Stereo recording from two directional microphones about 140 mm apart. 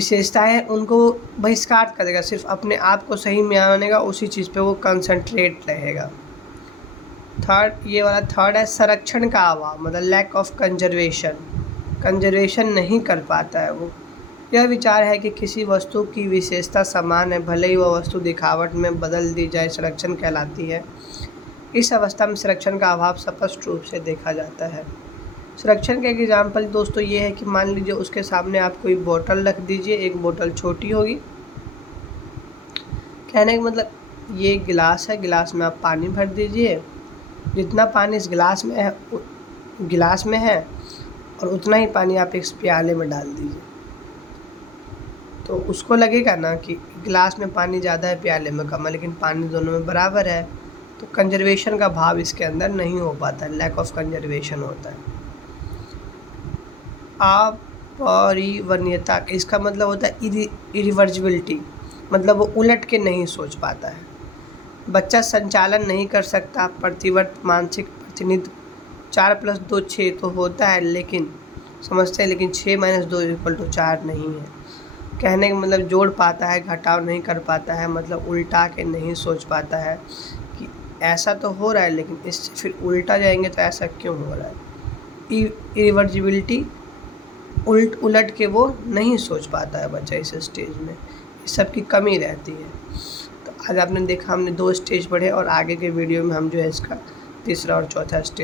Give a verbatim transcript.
विशेषता है उनको बहिष्कार करेगा, सिर्फ अपने आप को सही मानेगा, उसी चीज़ पे वो कंसंट्रेट रहेगा। थर्ड, ये वाला थर्ड है संरक्षण का अभाव, मतलब लैक ऑफ कंजर्वेशन, कंजर्वेशन नहीं कर पाता है वो। यह विचार है कि किसी वस्तु की विशेषता समान है, भले ही वह वस्तु दिखावट में बदल दी जाए, संरक्षण कहलाती है। इस अवस्था में संरक्षण का अभाव स्पष्ट रूप से देखा जाता है। संरक्षण का एक एग्जाम्पल दोस्तों ये है कि मान लीजिए उसके सामने आप कोई बोतल रख दीजिए, एक बोतल छोटी होगी, कहने का मतलब ये गिलास है, गिलास में आप पानी भर दीजिए, जितना पानी इस गिलास में है गिलास में है और उतना ही पानी आप इस प्याले में डाल दीजिए, तो उसको लगेगा ना कि गिलास में पानी ज़्यादा है, प्याले में कम है, लेकिन पानी दोनों में बराबर है। तो कंजर्वेशन का भाव इसके अंदर नहीं हो पाता, लैक ऑफ कंजर्वेशन होता है। अपरिवर्तनीयता, इसका मतलब होता है इरिवर्जिबिलिटी, मतलब वो उलट के नहीं सोच पाता है। बच्चा संचालन नहीं कर सकता, प्रतिवर्त मानसिक प्रतिनिधित्व, चार प्लस दो छः तो होता है, लेकिन समझते हैं, लेकिन छः माइनस दो इक्वल टू चार नहीं है। कहने का मतलब जोड़ पाता है, घटाव नहीं कर पाता है, मतलब उल्टा के नहीं सोच पाता है कि ऐसा तो हो रहा है, लेकिन इससे फिर उल्टा जाएंगे तो ऐसा क्यों हो रहा है। इरिवर्जिबिलिटी, उल्ट उलट के वो नहीं सोच पाता है बच्चा इस स्टेज में, इस सब की कमी रहती है। तो आज आपने देखा हमने दो स्टेज पढ़े और आगे के वीडियो में हम जो है इसका तीसरा और चौथा स्टेज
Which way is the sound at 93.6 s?
25° left (ahead or behind).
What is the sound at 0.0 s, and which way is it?
Speech, 30° left (ahead or behind).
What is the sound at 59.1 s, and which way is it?
Speech, 30° left (ahead or behind).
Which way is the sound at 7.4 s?
30° left (ahead or behind).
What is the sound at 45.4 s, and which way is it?
Speech, 25° left (ahead or behind).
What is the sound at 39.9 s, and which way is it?
Speech, 25° left (ahead or behind).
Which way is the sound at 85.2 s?
25° left (ahead or behind).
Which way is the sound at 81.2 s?
25° left (ahead or behind).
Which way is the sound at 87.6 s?
25° left (ahead or behind).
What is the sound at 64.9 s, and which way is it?
Speech, 25° left (ahead or behind).